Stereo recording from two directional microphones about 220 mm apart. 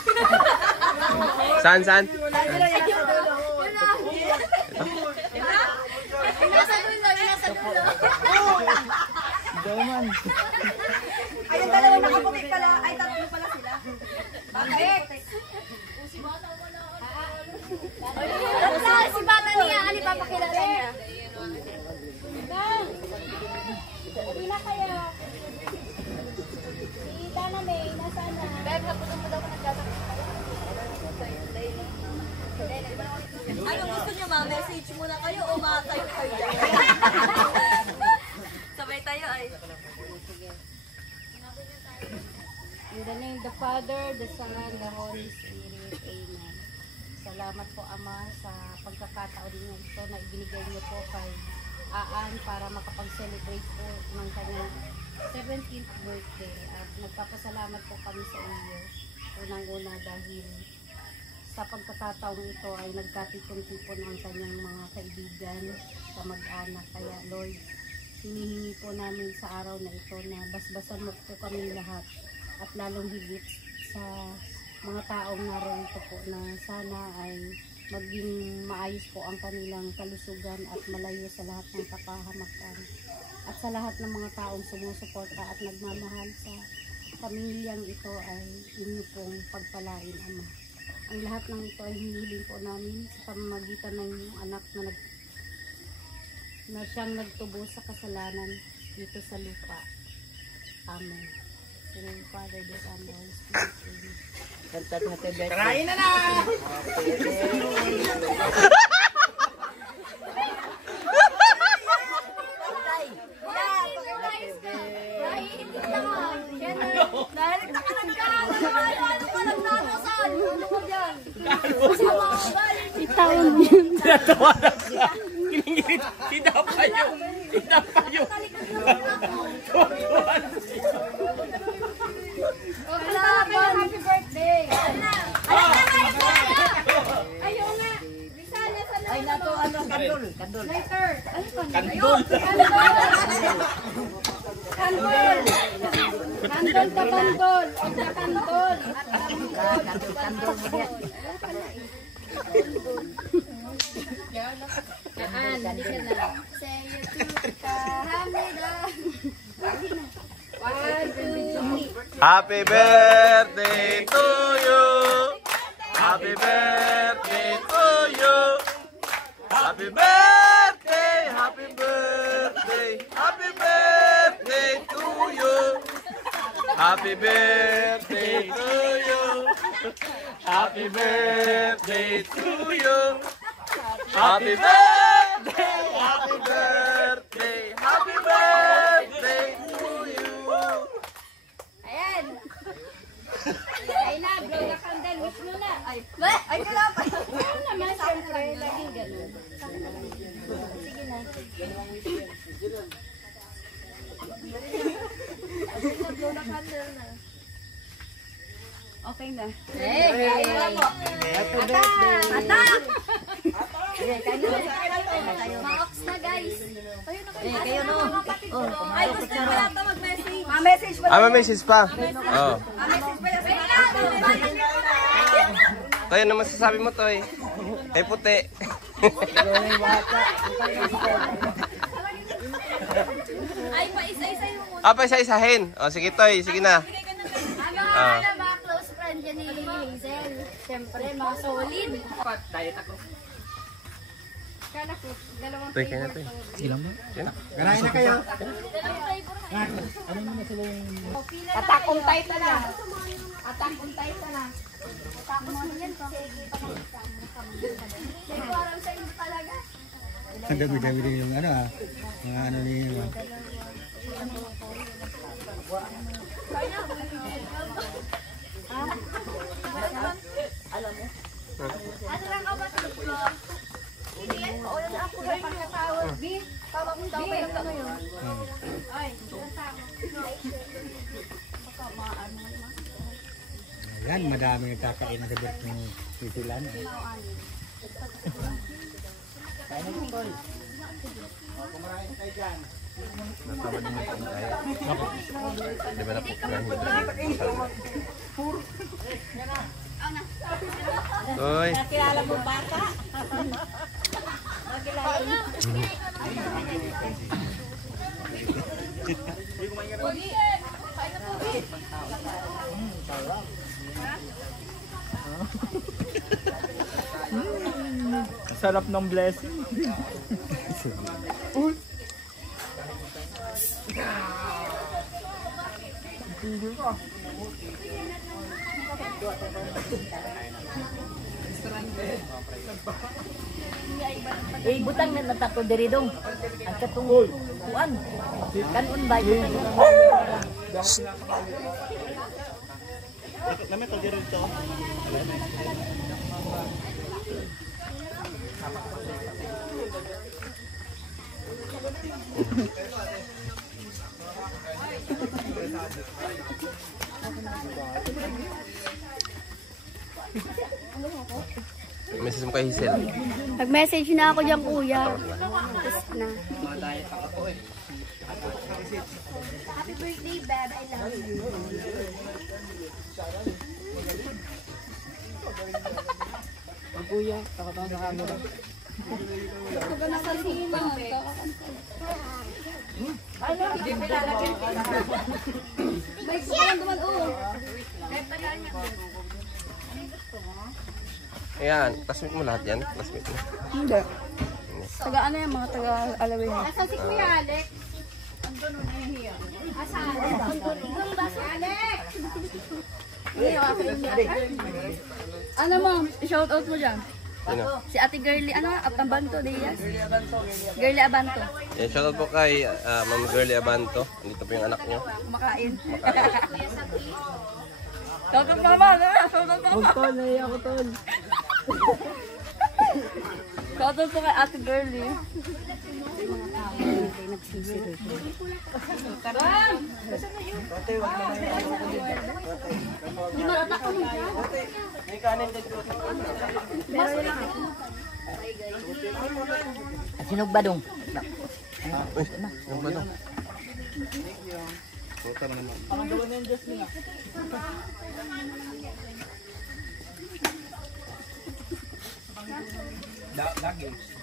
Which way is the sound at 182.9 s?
10° left (ahead or behind).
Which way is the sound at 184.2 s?
Centre (ahead or behind).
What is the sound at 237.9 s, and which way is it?
A man's voice, 5° right (ahead or behind).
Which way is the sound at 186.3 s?
15° left (ahead or behind).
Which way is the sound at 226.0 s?
5° left (ahead or behind).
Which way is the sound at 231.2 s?
Centre (ahead or behind).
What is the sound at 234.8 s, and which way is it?
A man's voice, centre (ahead or behind).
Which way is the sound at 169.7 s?
Centre (ahead or behind).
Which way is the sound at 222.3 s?
5° left (ahead or behind).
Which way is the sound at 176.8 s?
5° left (ahead or behind).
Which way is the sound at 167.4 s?
5° left (ahead or behind).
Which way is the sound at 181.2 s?
5° left (ahead or behind).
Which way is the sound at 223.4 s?
45° right (ahead or behind).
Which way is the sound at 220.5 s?
5° left (ahead or behind).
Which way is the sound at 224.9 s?
50° right (ahead or behind).